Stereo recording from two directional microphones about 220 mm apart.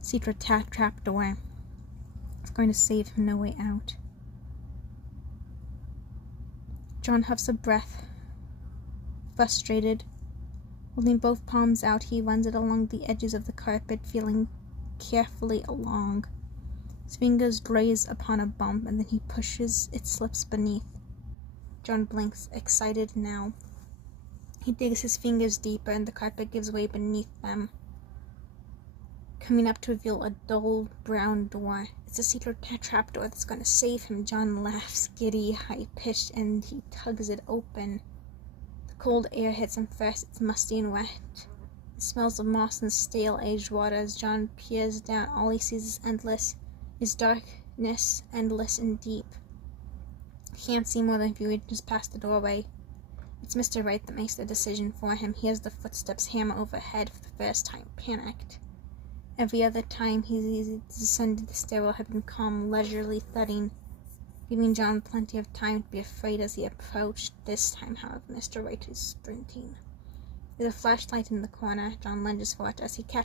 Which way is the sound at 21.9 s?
55° left (ahead or behind).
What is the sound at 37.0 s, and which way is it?
A woman's voice, 55° left (ahead or behind).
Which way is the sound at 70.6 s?
60° left (ahead or behind).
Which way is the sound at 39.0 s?
55° left (ahead or behind).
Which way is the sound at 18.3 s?
55° left (ahead or behind).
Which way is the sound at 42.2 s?
55° left (ahead or behind).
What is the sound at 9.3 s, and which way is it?
Speech, 55° left (ahead or behind).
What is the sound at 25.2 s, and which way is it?
A woman's voice, 55° left (ahead or behind).